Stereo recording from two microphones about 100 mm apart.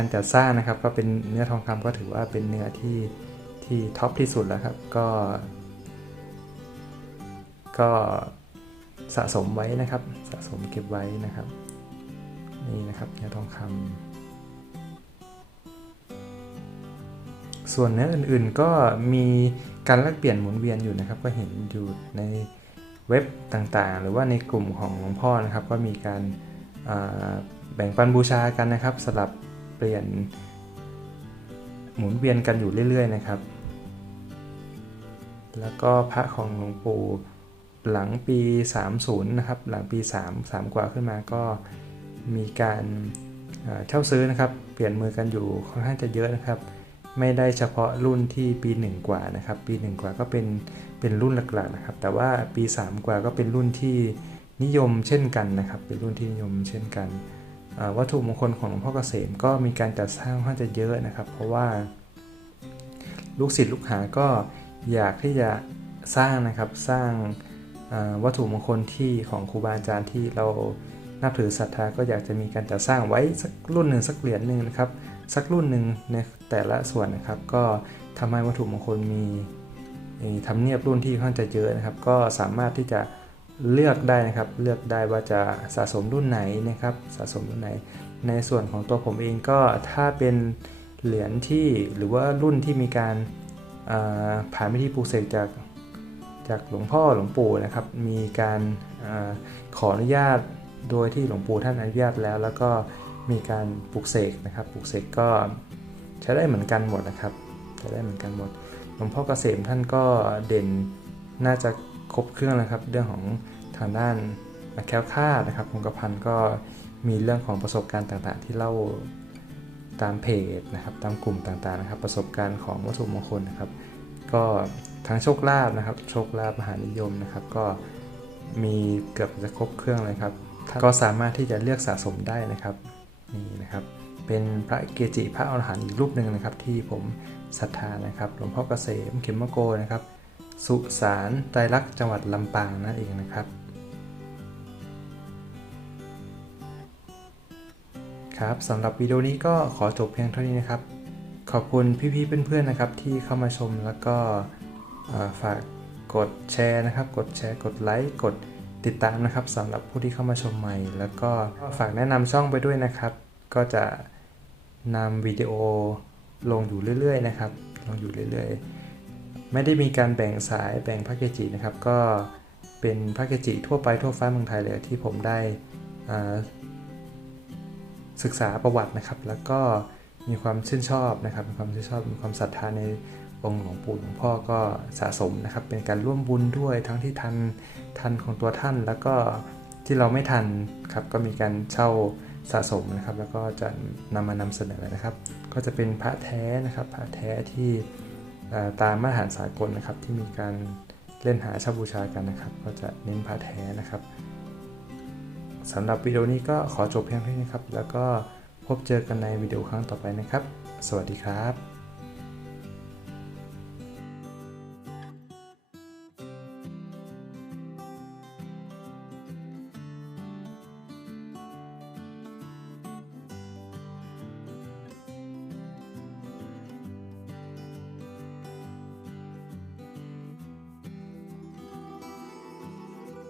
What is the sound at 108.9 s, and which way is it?
Speech, 25° right (ahead or behind).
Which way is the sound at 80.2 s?
30° right (ahead or behind).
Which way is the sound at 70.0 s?
25° right (ahead or behind).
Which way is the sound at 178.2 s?
30° right (ahead or behind).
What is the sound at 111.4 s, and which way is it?
Speech, 30° right (ahead or behind).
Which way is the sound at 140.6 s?
25° right (ahead or behind).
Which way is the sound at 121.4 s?
30° right (ahead or behind).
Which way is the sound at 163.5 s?
25° right (ahead or behind).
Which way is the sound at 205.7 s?
25° right (ahead or behind).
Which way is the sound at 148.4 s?
25° right (ahead or behind).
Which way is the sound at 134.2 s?
30° right (ahead or behind).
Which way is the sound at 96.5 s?
30° right (ahead or behind).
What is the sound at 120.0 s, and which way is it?
Speech, 30° right (ahead or behind).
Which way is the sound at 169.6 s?
30° right (ahead or behind).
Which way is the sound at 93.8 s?
25° right (ahead or behind).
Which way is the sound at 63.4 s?
30° right (ahead or behind).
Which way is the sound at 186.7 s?
25° right (ahead or behind).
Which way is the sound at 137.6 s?
30° right (ahead or behind).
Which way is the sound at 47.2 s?
30° right (ahead or behind).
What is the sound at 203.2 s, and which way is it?
Speech, 30° right (ahead or behind).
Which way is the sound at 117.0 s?
30° right (ahead or behind).